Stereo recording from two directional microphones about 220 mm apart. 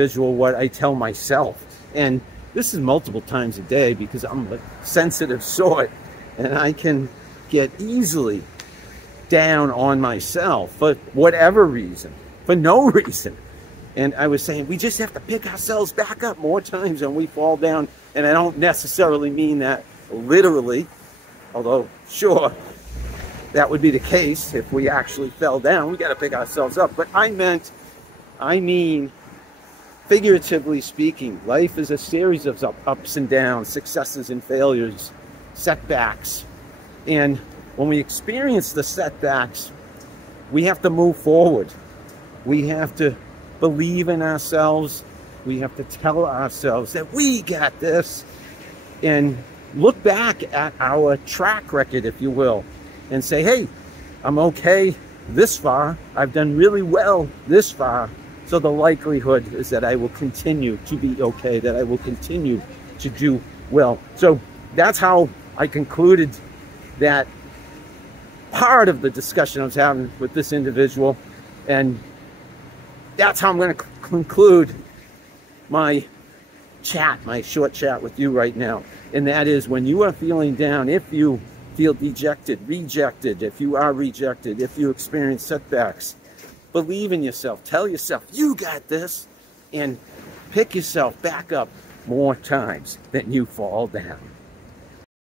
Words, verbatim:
visual what I tell myself. And this is multiple times a day because I'm a sensitive sort and I can get easily down on myself for whatever reason, for no reason. And I was saying, we just have to pick ourselves back up more times than we fall down. And I don't necessarily mean that literally, although sure, that would be the case if we actually fell down. We got to pick ourselves up. But I meant, I mean, figuratively speaking, life is a series of ups and downs, successes and failures, setbacks. And when we experience the setbacks, we have to move forward. We have to believe in ourselves. We have to tell ourselves that we got this. And look back at our track record, if you will, and say, hey, I'm okay this far. I've done really well this far. So the likelihood is that I will continue to be okay, that I will continue to do well. So that's how I concluded that part of the discussion I was having with this individual. And that's how I'm going to conclude my chat, my short chat with you right now. And that is, when you are feeling down, if you feel dejected, rejected, if you are rejected, if you experience setbacks, believe in yourself. Tell yourself, you got this. And pick yourself back up more times than you fall down.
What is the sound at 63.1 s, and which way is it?
Speech, 15° right (ahead or behind).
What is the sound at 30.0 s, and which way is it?
Speech, 20° right (ahead or behind).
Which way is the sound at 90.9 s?
15° right (ahead or behind).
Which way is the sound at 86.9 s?
20° right (ahead or behind).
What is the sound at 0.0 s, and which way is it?
Speech, 15° right (ahead or behind).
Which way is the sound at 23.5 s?
15° right (ahead or behind).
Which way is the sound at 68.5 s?
15° right (ahead or behind).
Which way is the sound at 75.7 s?
20° right (ahead or behind).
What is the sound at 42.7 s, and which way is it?
Speech, 20° right (ahead or behind).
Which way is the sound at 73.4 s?
15° right (ahead or behind).